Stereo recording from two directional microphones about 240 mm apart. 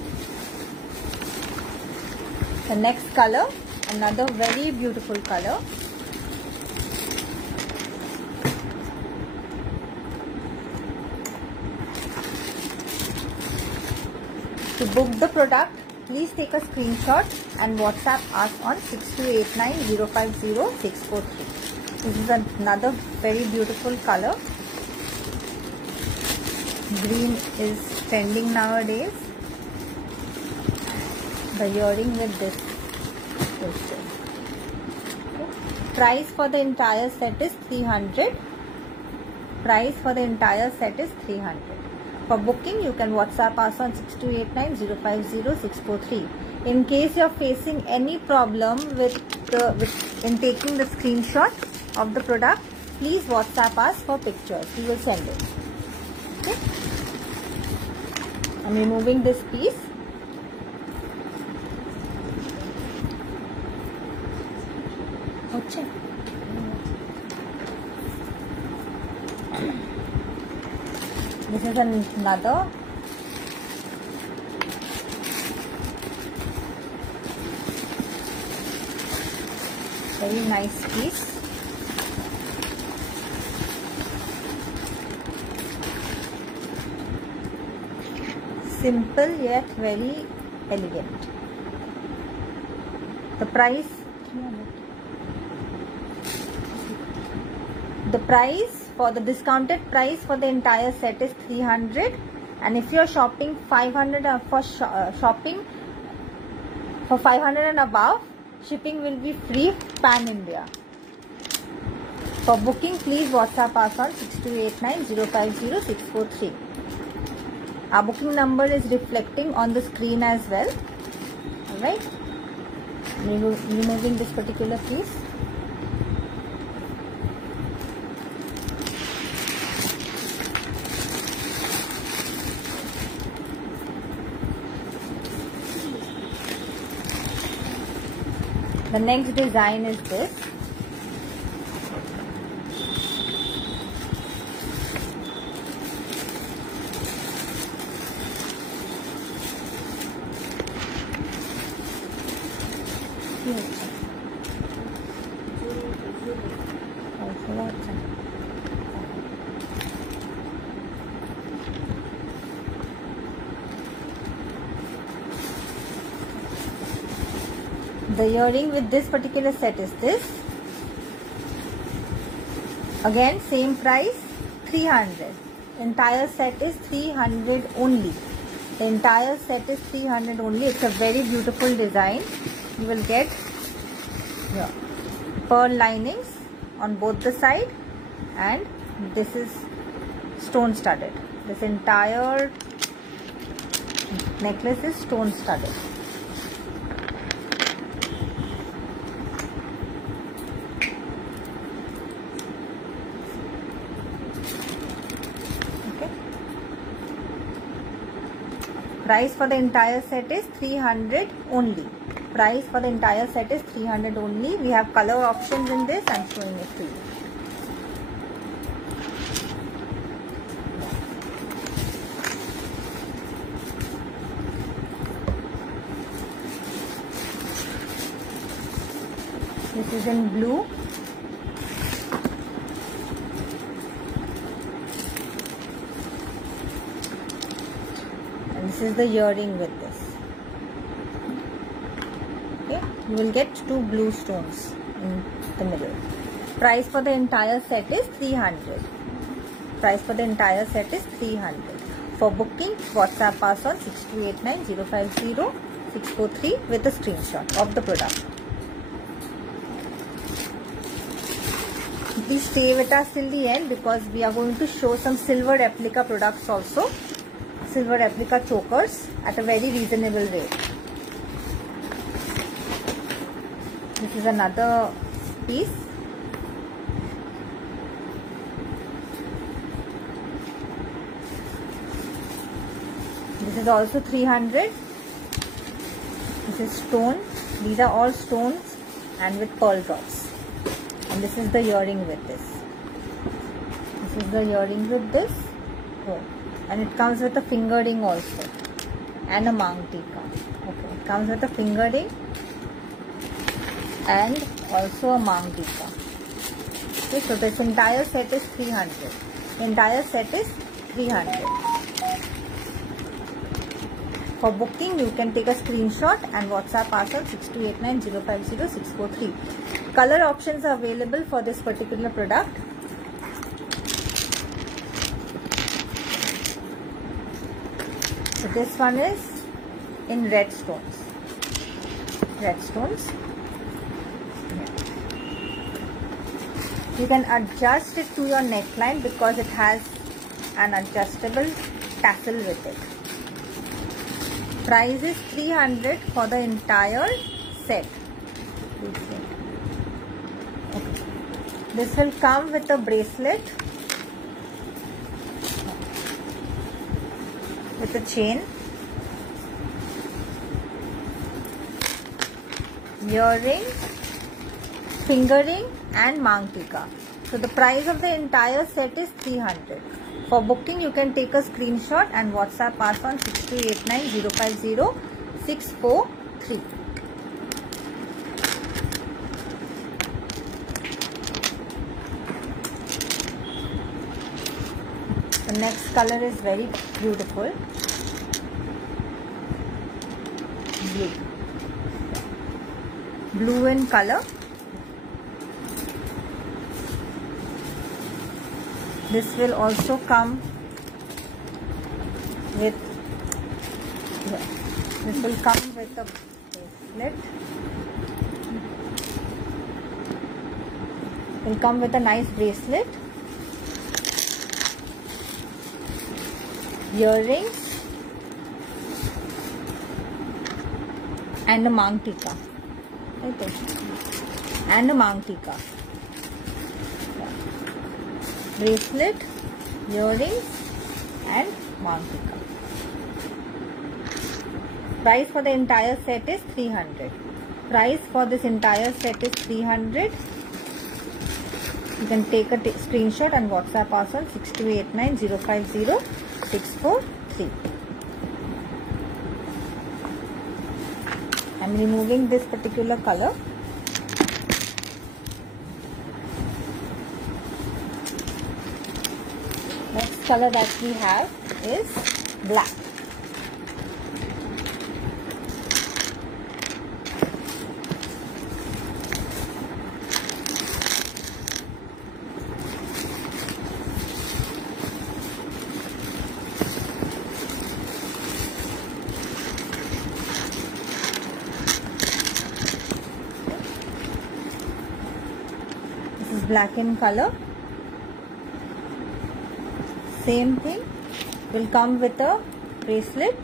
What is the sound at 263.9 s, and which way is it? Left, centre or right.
Speech, centre.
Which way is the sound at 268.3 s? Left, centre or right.
Centre.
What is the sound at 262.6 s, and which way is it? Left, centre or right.
Speech, centre.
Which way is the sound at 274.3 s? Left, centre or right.
Centre.